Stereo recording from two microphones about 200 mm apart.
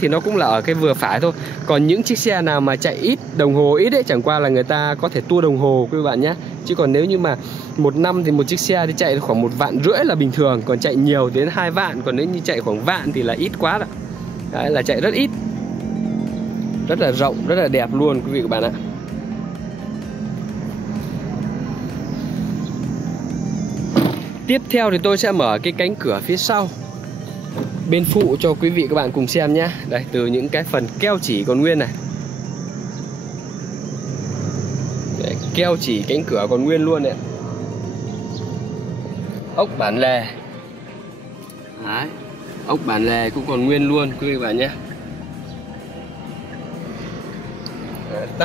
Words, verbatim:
thì nó cũng là ở cái vừa phải thôi. Còn những chiếc xe nào mà chạy ít, đồng hồ ít ấy, chẳng qua là người ta có thể tua đồng hồ quý bạn nhé. Chứ còn nếu như mà một năm thì một chiếc xe thì chạy khoảng một vạn rưỡi là bình thường, còn chạy nhiều đến hai vạn, còn nếu như chạy khoảng vạn thì là ít quá đó. Đấy, là chạy rất ít. Rất là rộng, rất là đẹp luôn quý vị các bạn ạ. Tiếp theo thì tôi sẽ mở cái cánh cửa phía sau bên phụ cho quý vị các bạn cùng xem nhé. Đây, từ những cái phần keo chỉ còn nguyên này. Đấy, keo chỉ cánh cửa còn nguyên luôn đấy. Ốc bản lề. Đấy, ốc bản lề cũng còn nguyên luôn quý vị các bạn nhé.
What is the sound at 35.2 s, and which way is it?
Speech, 5° left (ahead or behind).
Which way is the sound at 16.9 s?
15° left (ahead or behind).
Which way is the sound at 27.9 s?
25° right (ahead or behind).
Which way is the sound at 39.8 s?
Centre (ahead or behind).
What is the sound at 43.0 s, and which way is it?
Speech, 15° right (ahead or behind).